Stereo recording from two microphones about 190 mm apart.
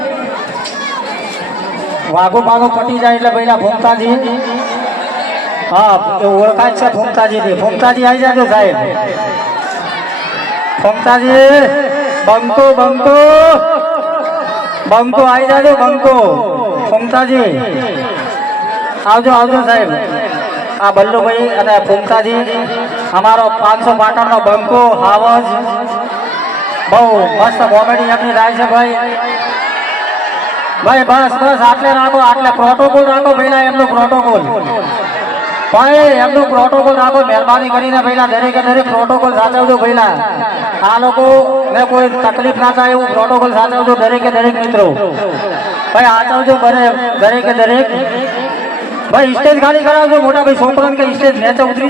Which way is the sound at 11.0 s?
5° right (ahead or behind).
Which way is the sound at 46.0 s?
15° right (ahead or behind).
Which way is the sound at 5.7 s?
20° right (ahead or behind).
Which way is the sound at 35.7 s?
Centre (ahead or behind).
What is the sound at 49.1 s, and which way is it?
A man's voice, 10° right (ahead or behind).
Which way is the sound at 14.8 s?
10° right (ahead or behind).